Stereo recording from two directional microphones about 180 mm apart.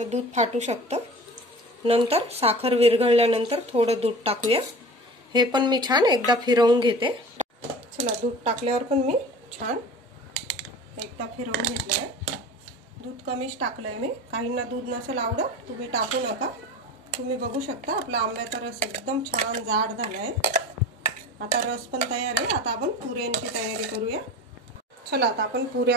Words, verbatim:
दूध फाटू शकतं। नंतर साखर विरघळल्यानंतर थोडं दूध टाकूया। हे पण मी छान एकदा फिरवून घेते। चला, दूध टाकल्यावर पण मी छान एकदा फिरवून घेतलंय। दूध कमीच टाकलंय मी, काहींना दूध नसेल आवडत तुम्ही टाकू नका। तुम्ही बघू शकता आपला आंब्याचा रस एकदम छान जाड झालाय। आता रस पण तयार आहे। आता आपण पुऱ्यांची तयारी करूया। चला, आता आपण पुऱ्या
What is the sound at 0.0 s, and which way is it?
Speech, 40° right (ahead or behind).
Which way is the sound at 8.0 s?
35° right (ahead or behind).